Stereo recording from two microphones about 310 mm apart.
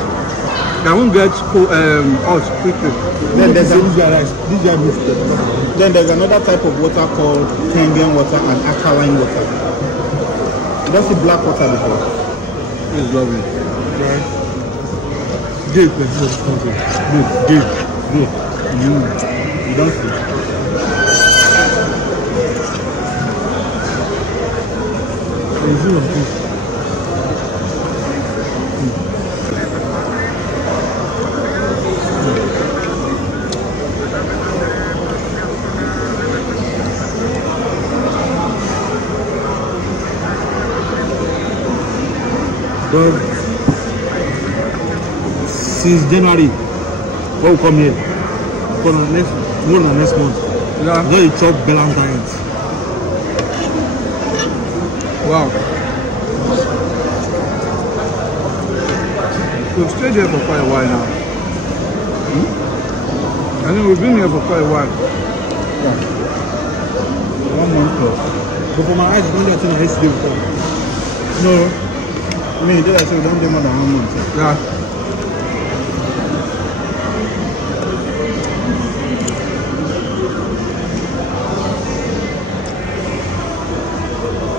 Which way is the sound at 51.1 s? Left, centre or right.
Right.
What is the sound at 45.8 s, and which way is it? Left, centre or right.
Speech, right.